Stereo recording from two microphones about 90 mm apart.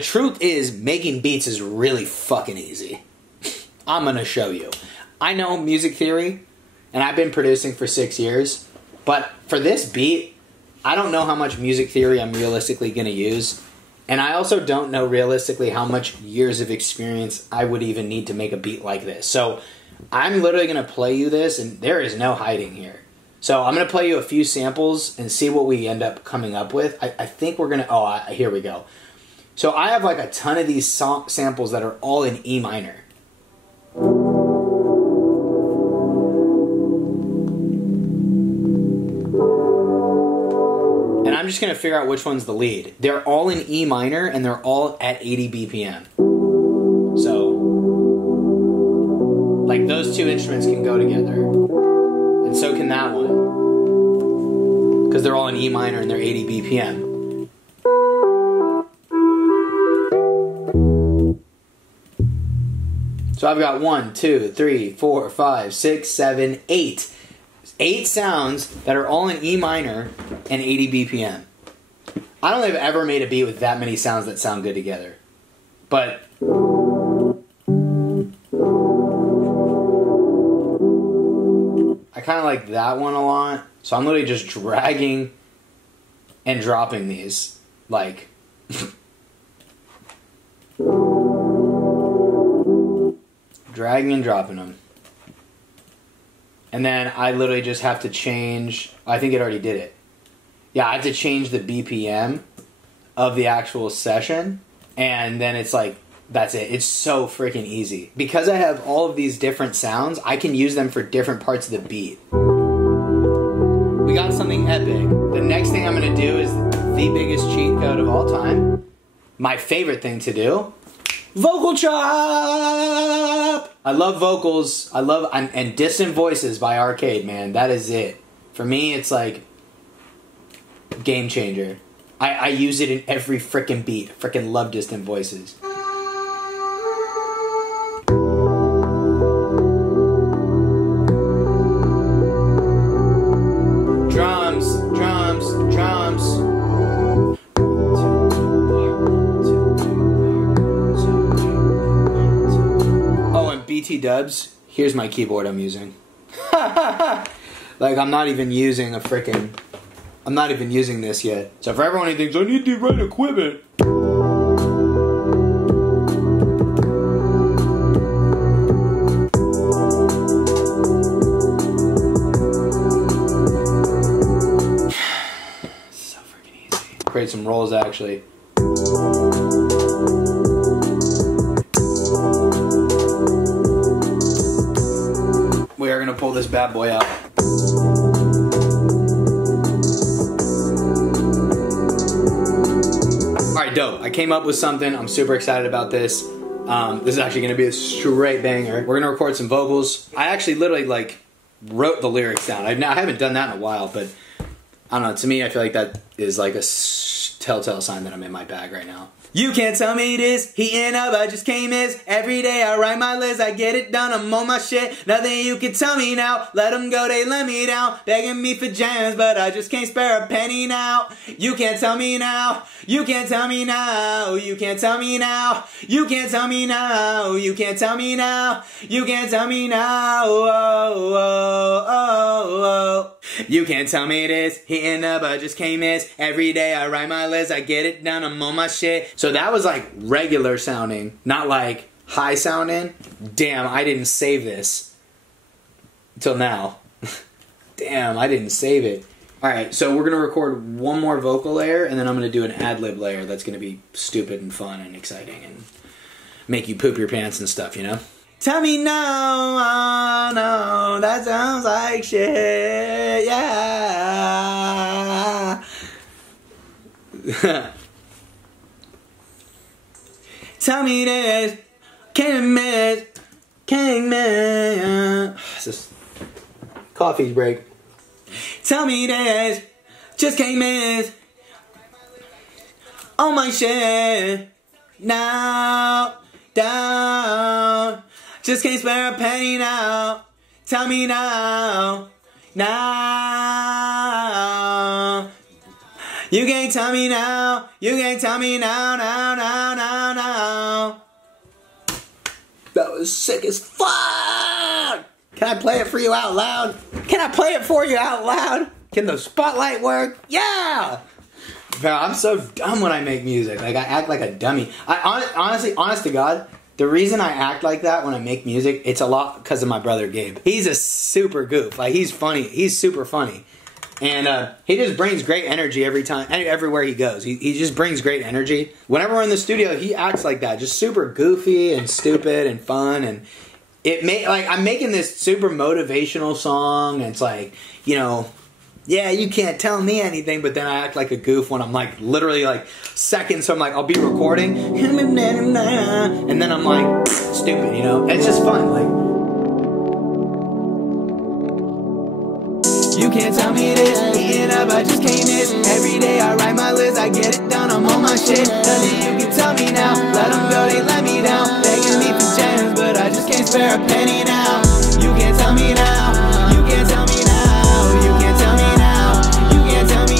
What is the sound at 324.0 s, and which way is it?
Speech, centre (ahead or behind).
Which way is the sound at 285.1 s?
5° right (ahead or behind).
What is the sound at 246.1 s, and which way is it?
Speech, centre (ahead or behind).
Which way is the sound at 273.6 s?
5° left (ahead or behind).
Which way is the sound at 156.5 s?
15° right (ahead or behind).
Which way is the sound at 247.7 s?
Centre (ahead or behind).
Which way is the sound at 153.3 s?
15° right (ahead or behind).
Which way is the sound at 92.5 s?
50° left (ahead or behind).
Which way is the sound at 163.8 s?
35° left (ahead or behind).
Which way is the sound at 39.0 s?
40° left (ahead or behind).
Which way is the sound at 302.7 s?
Centre (ahead or behind).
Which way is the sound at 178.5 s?
40° left (ahead or behind).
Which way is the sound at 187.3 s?
40° left (ahead or behind).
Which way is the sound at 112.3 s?
40° left (ahead or behind).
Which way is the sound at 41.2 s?
5° right (ahead or behind).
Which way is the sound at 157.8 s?
5° right (ahead or behind).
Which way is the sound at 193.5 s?
5° right (ahead or behind).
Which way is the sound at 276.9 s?
15° left (ahead or behind).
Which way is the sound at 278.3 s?
5° right (ahead or behind).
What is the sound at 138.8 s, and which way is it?
Music, 40° left (ahead or behind).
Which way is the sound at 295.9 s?
5° right (ahead or behind).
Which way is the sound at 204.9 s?
5° right (ahead or behind).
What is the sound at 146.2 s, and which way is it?
Music, 40° left (ahead or behind).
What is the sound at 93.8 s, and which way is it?
Speech, 10° right (ahead or behind).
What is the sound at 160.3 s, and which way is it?
Speech, 5° right (ahead or behind).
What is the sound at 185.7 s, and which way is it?
Speech, 20° right (ahead or behind).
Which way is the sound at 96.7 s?
10° right (ahead or behind).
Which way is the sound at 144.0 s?
15° right (ahead or behind).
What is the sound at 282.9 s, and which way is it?
Speech, 5° right (ahead or behind).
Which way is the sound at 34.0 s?
40° left (ahead or behind).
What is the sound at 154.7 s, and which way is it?
Speech, 15° right (ahead or behind).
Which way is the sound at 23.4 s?
Centre (ahead or behind).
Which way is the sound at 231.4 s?
10° right (ahead or behind).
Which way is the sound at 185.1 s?
40° left (ahead or behind).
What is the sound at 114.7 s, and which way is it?
Speech, 10° right (ahead or behind).